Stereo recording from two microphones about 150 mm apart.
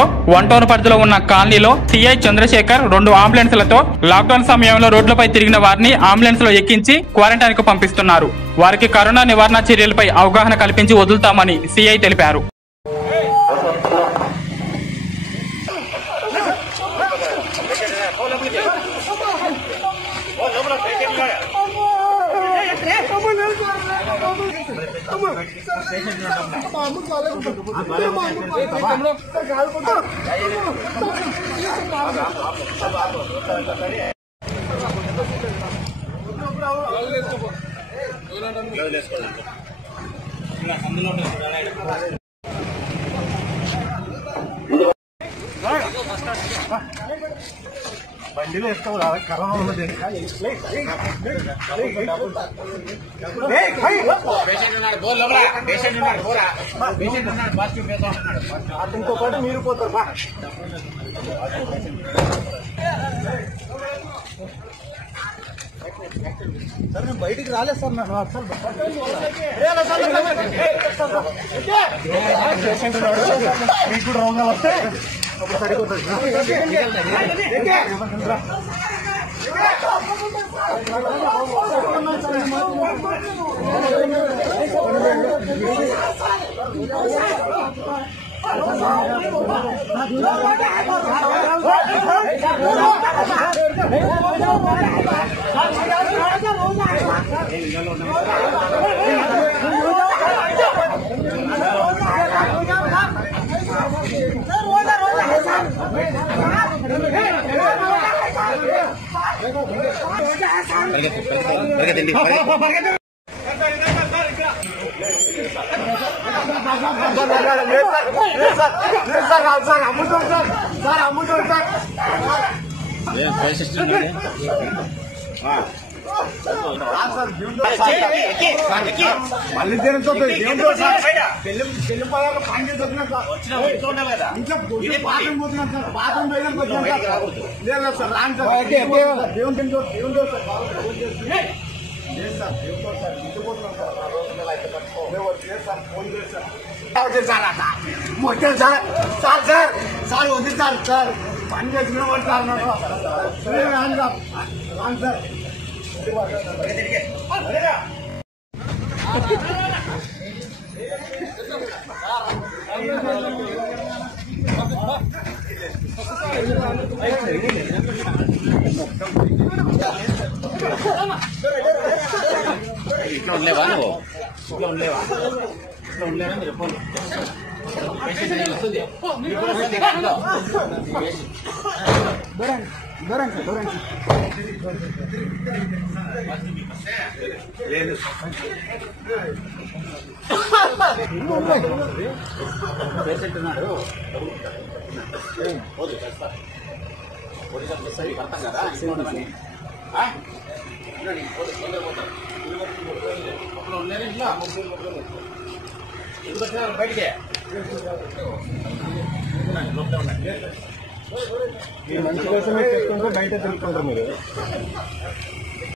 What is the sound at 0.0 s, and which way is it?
A man's voice, centre (ahead or behind).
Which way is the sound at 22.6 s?
Centre (ahead or behind).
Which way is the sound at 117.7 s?
Centre (ahead or behind).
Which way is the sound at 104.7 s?
Centre (ahead or behind).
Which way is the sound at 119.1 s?
Centre (ahead or behind).